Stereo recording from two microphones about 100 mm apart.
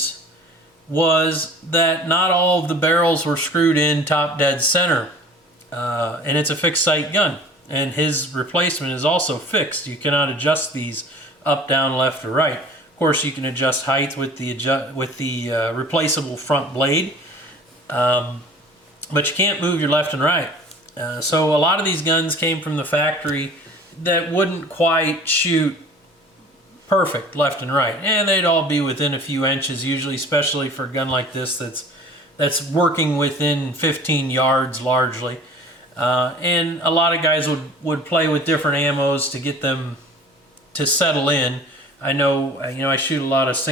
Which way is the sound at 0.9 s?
20° left (ahead or behind).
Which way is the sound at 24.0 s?
20° left (ahead or behind).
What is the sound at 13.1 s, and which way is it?
Speech, 20° left (ahead or behind).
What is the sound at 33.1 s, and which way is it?
Speech, 25° left (ahead or behind).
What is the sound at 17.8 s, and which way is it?
Speech, 20° left (ahead or behind).